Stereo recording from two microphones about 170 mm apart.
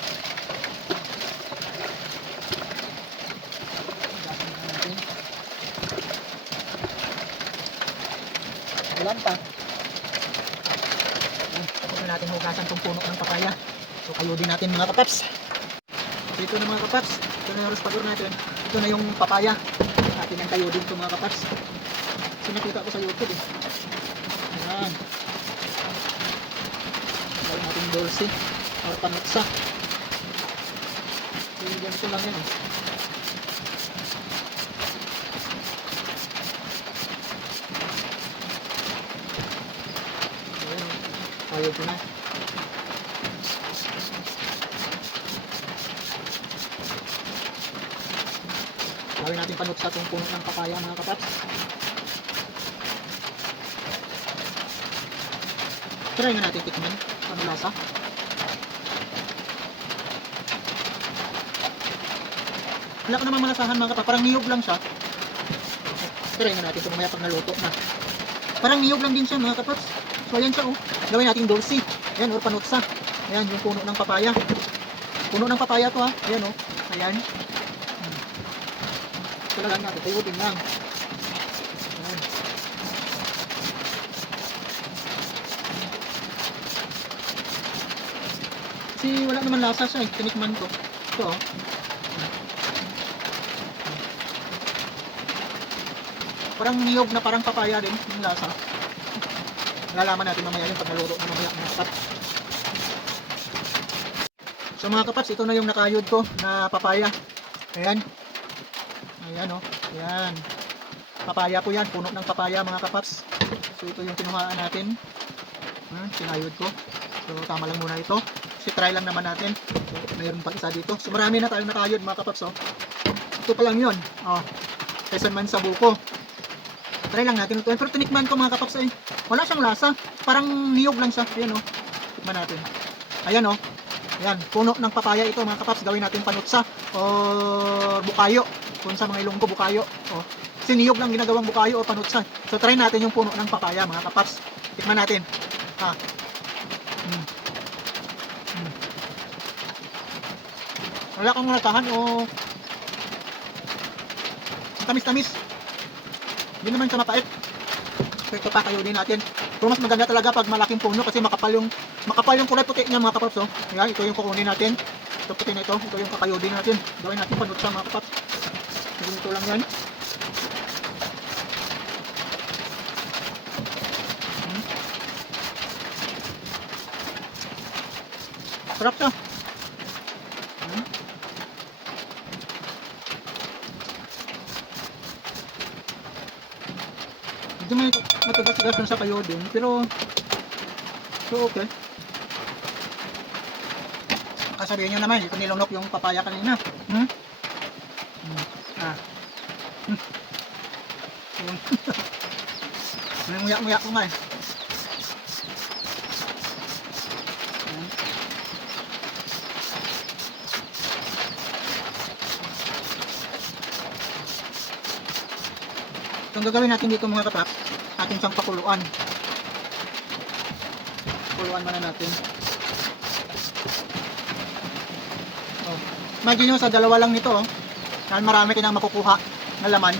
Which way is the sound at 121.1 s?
20° left (ahead or behind).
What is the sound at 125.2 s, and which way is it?
Speech, 20° left (ahead or behind).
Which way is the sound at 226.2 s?
20° left (ahead or behind).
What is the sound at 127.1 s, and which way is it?
Speech, 15° left (ahead or behind).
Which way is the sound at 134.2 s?
20° left (ahead or behind).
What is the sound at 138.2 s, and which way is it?
Speech, 20° left (ahead or behind).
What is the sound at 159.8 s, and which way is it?
Speech, 20° left (ahead or behind).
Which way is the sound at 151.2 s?
20° left (ahead or behind).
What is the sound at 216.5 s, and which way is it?
Speech, 15° left (ahead or behind).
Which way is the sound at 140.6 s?
20° left (ahead or behind).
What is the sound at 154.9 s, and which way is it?
Speech, 25° left (ahead or behind).